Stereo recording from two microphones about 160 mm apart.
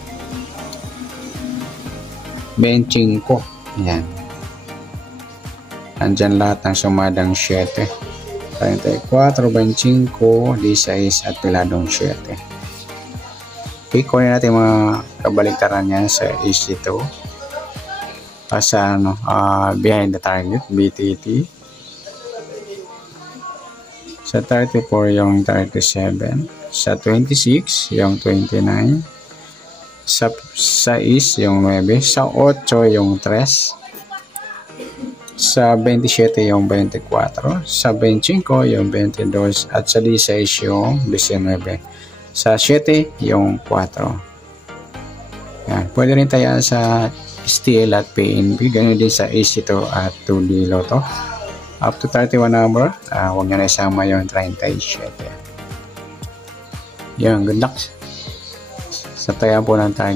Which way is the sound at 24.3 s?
20° left (ahead or behind).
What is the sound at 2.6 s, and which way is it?
Speech, 35° left (ahead or behind).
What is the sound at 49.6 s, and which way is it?
Speech, 10° left (ahead or behind).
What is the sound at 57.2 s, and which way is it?
Speech, 5° left (ahead or behind).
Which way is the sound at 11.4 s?
5° right (ahead or behind).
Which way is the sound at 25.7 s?
35° left (ahead or behind).